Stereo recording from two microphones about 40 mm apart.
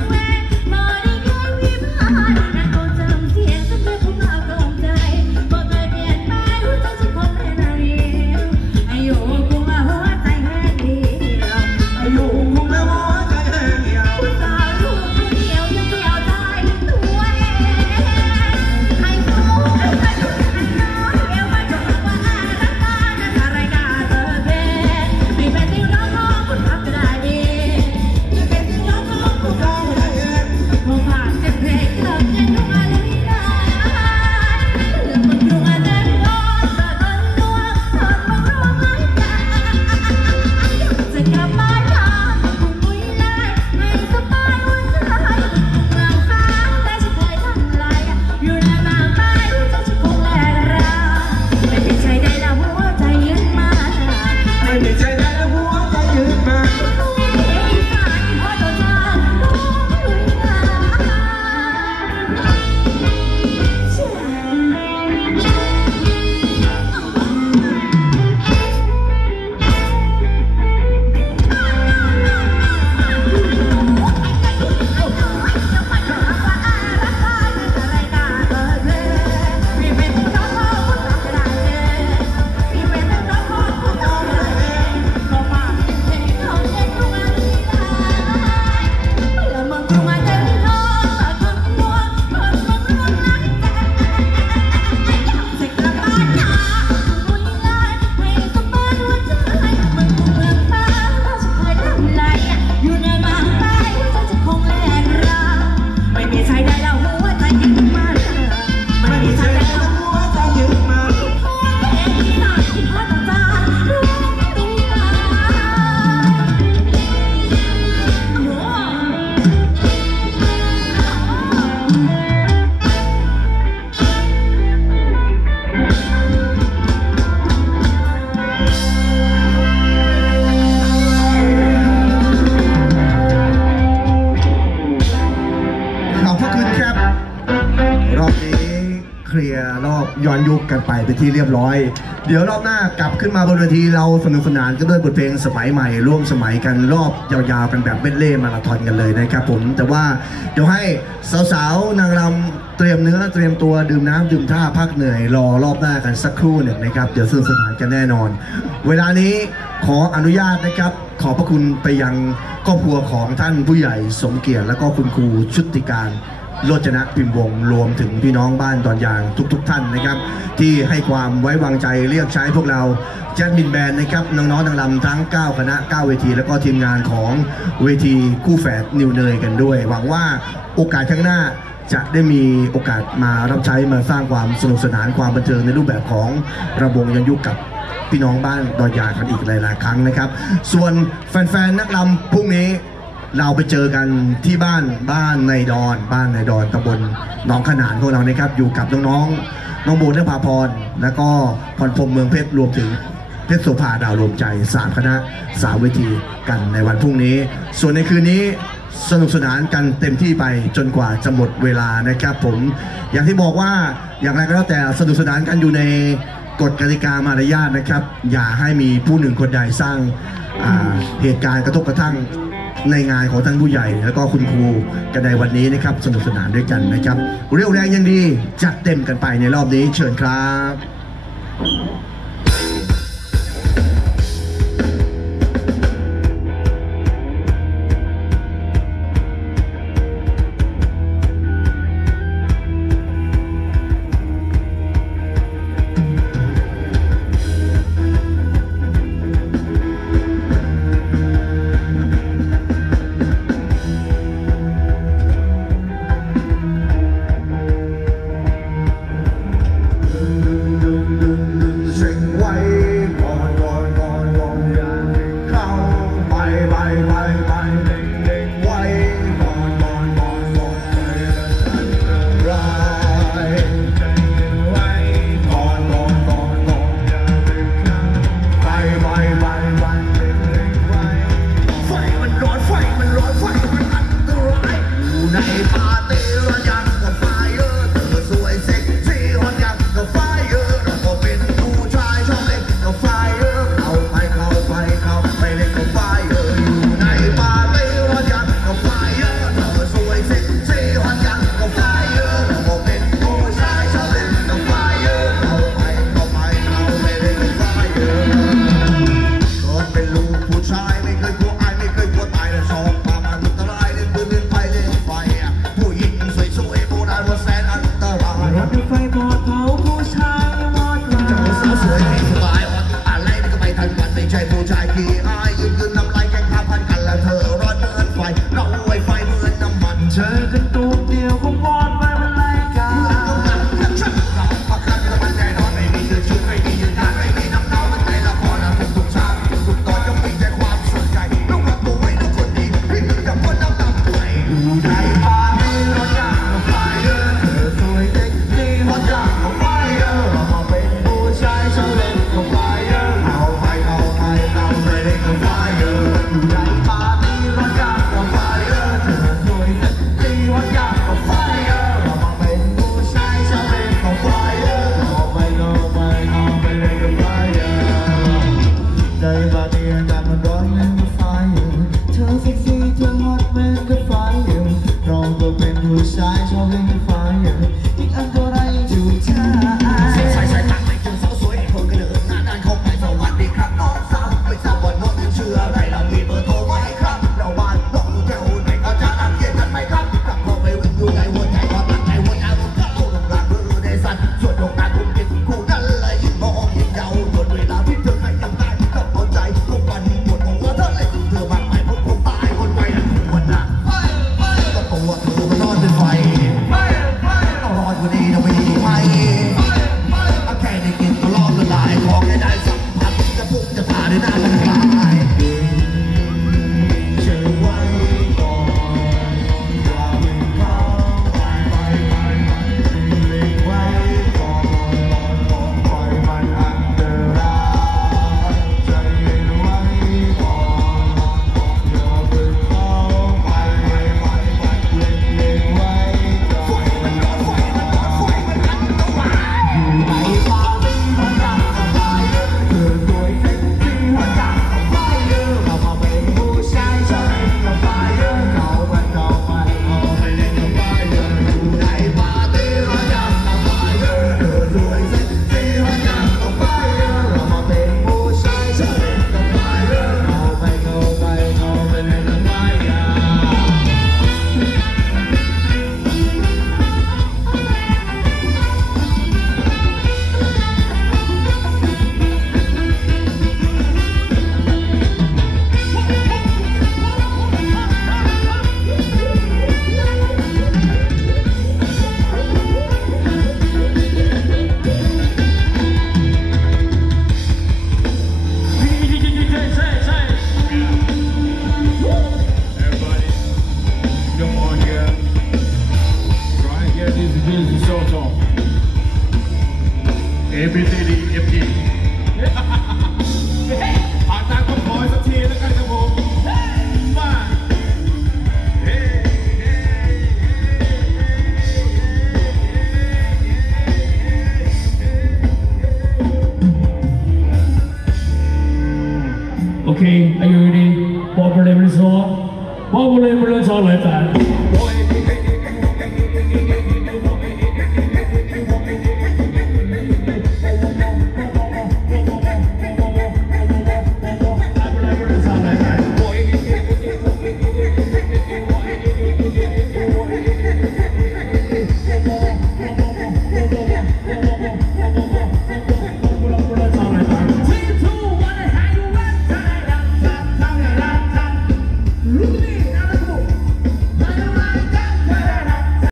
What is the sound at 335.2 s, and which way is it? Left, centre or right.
Music, left.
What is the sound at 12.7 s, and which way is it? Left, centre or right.
Music, left.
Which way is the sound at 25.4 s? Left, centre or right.
Left.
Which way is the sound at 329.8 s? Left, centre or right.
Left.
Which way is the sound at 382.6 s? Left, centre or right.
Left.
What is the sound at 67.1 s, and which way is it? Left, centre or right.
Music, left.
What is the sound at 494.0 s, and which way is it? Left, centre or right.
Music, left.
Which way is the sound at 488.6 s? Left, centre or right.
Left.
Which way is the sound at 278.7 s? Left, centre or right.
Left.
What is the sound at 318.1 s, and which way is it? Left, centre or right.
Music, left.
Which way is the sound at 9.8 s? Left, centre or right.
Left.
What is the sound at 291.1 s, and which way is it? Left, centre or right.
Music, left.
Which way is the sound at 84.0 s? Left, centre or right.
Left.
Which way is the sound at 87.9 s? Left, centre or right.
Left.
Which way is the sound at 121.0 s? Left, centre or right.
Left.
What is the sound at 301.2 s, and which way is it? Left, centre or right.
Music, left.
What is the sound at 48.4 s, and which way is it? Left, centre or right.
Music, left.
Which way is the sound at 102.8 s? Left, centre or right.
Left.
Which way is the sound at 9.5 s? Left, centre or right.
Left.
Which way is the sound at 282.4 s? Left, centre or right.
Left.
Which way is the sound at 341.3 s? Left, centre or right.
Left.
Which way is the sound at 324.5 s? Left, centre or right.
Left.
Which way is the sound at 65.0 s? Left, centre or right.
Left.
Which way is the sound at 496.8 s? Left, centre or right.
Left.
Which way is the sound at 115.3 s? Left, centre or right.
Left.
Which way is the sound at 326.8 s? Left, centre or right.
Left.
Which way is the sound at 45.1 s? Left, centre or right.
Left.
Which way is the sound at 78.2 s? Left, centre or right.
Left.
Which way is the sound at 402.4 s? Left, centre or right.
Left.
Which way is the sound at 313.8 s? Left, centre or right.
Left.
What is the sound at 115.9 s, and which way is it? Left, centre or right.
Music, left.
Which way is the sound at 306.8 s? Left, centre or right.
Left.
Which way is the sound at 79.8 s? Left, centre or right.
Left.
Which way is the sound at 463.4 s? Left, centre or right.
Left.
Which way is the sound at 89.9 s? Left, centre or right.
Left.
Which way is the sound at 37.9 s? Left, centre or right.
Left.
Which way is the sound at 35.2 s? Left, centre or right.
Left.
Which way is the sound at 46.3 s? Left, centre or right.
Left.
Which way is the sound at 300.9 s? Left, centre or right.
Left.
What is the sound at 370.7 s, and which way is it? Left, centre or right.
Music, left.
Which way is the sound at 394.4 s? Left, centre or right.
Left.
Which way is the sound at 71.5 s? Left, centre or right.
Left.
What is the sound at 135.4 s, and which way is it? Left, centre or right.
Music, left.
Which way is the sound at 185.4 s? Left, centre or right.
Left.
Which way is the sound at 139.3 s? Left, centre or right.
Left.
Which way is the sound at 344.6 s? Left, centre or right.
Left.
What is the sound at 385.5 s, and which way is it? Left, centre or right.
Music, left.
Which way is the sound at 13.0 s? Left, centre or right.
Left.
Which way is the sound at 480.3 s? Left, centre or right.
Centre.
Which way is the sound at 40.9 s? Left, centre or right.
Left.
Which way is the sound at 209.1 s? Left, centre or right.
Left.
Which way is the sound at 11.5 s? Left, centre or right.
Left.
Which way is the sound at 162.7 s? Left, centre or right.
Left.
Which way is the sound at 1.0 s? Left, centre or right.
Left.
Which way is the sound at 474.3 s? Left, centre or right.
Left.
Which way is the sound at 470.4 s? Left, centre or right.
Left.